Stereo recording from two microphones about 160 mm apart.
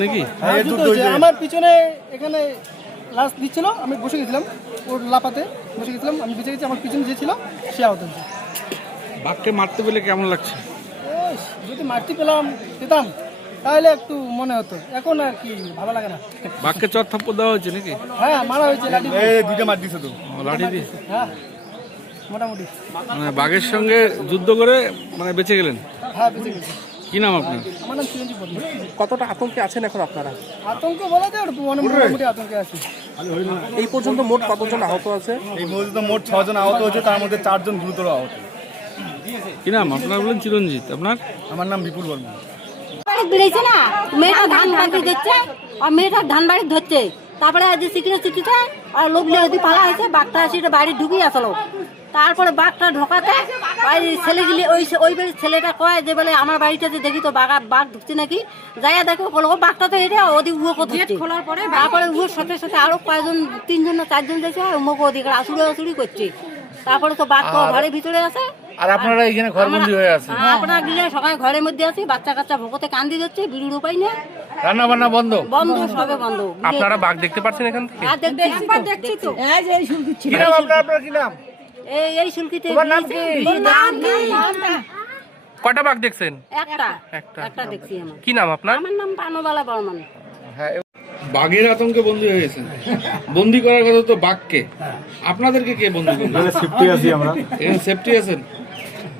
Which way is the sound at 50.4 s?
40° left (ahead or behind).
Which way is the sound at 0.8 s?
Centre (ahead or behind).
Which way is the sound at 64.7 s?
15° left (ahead or behind).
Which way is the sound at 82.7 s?
10° left (ahead or behind).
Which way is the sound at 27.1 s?
40° left (ahead or behind).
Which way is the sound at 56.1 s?
10° left (ahead or behind).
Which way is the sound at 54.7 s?
40° left (ahead or behind).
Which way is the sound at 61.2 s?
20° right (ahead or behind).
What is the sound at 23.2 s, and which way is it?
A man's voice, 30° left (ahead or behind).